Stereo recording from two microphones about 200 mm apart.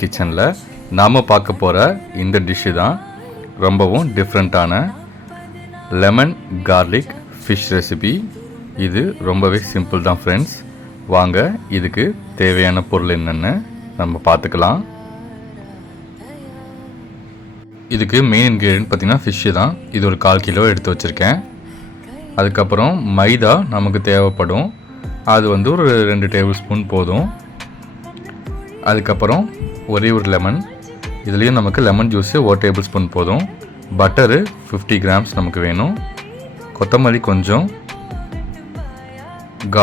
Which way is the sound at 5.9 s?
10° left (ahead or behind).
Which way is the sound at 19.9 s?
15° left (ahead or behind).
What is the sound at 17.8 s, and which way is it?
Speech, 15° left (ahead or behind).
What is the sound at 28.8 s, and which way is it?
Speech, 15° left (ahead or behind).